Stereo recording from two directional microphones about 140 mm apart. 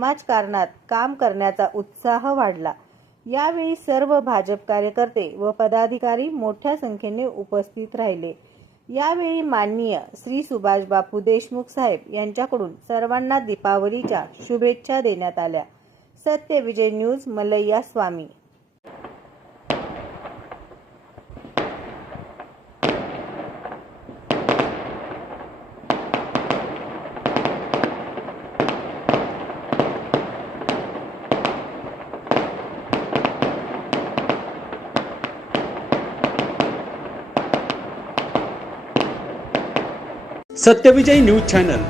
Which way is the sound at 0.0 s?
20° right (ahead or behind).